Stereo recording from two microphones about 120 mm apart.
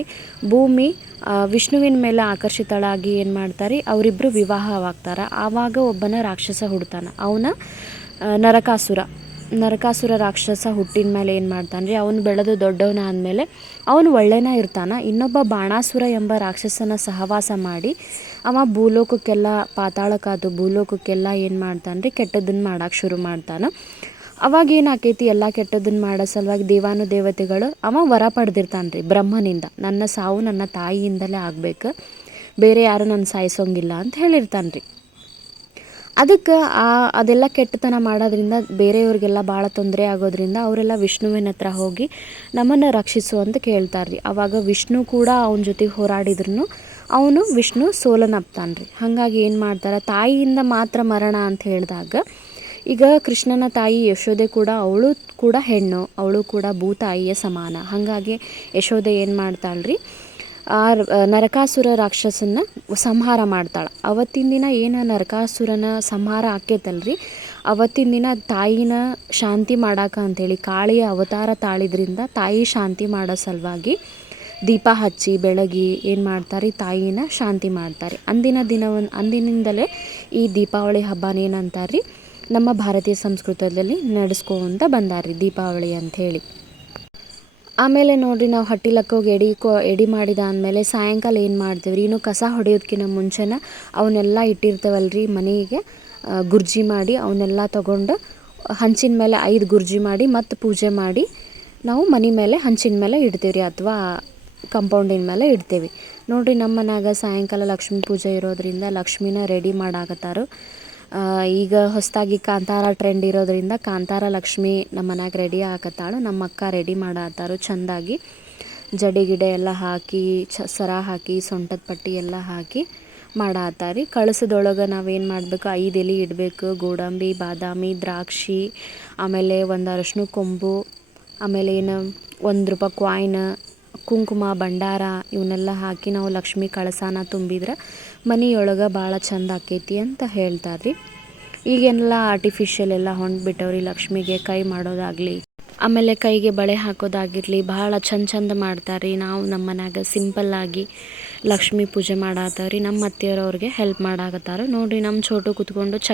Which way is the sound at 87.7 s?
30° right (ahead or behind).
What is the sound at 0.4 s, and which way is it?
Speech, 20° right (ahead or behind).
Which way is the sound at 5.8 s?
5° right (ahead or behind).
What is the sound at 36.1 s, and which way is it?
Speech, 30° right (ahead or behind).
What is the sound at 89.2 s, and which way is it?
Speech, 30° right (ahead or behind).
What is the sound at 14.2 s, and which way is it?
Speech, 20° right (ahead or behind).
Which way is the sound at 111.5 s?
25° right (ahead or behind).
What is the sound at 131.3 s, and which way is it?
Cricket, 25° right (ahead or behind).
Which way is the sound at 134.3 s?
15° right (ahead or behind).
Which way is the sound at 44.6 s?
20° right (ahead or behind).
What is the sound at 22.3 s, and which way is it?
A woman's voice, 25° right (ahead or behind).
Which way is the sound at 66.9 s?
30° right (ahead or behind).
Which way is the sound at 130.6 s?
Centre (ahead or behind).